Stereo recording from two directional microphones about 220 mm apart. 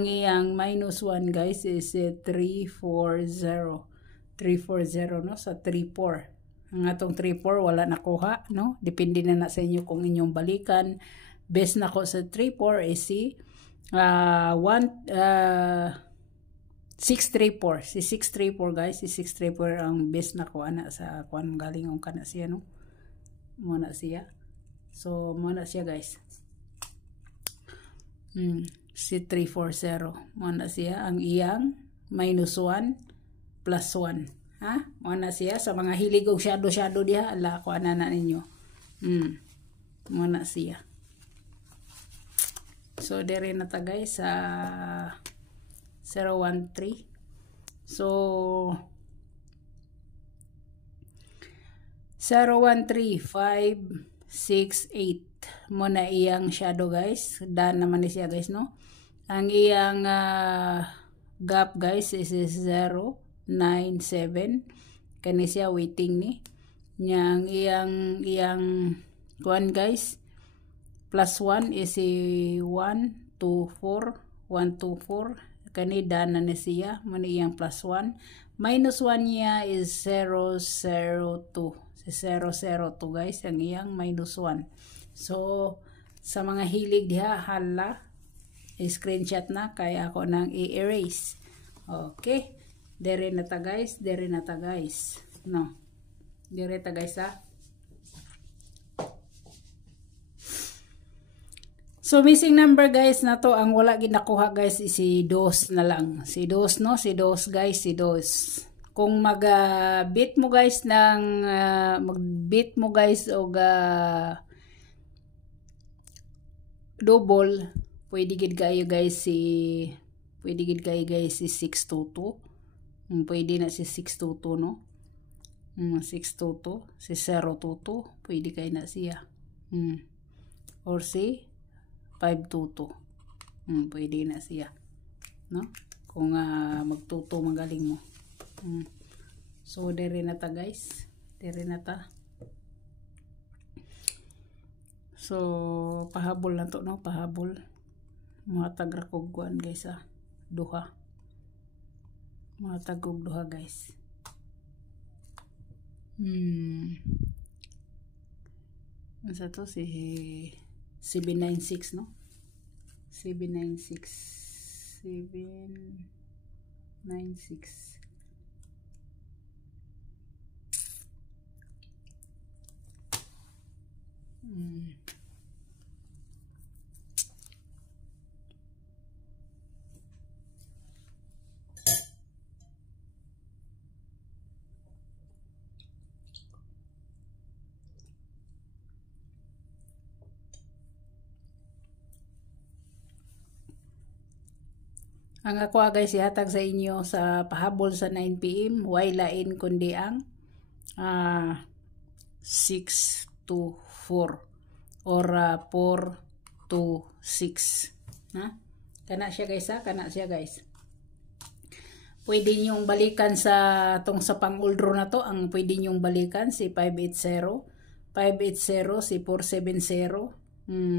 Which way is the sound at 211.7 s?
45° left (ahead or behind).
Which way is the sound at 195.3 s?
50° left (ahead or behind).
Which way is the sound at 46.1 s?
50° left (ahead or behind).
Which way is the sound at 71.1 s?
55° left (ahead or behind).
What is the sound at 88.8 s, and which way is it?
Speech, 50° left (ahead or behind).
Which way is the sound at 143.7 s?
45° left (ahead or behind).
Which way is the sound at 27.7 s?
50° left (ahead or behind).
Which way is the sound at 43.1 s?
55° left (ahead or behind).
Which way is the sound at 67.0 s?
50° left (ahead or behind).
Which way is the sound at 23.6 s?
45° left (ahead or behind).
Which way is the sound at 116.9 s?
45° left (ahead or behind).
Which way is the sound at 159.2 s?
50° left (ahead or behind).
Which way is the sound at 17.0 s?
45° left (ahead or behind).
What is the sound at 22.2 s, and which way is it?
Speech, 55° left (ahead or behind).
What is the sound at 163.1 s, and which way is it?
Speech, 45° left (ahead or behind).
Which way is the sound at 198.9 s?
50° left (ahead or behind).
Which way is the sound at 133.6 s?
50° left (ahead or behind).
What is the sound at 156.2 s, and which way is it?
Speech, 40° left (ahead or behind).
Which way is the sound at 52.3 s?
50° left (ahead or behind).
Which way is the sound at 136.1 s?
50° left (ahead or behind).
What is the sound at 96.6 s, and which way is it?
Speech, 50° left (ahead or behind).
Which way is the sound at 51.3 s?
50° left (ahead or behind).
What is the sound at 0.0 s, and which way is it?
Speech, 50° left (ahead or behind).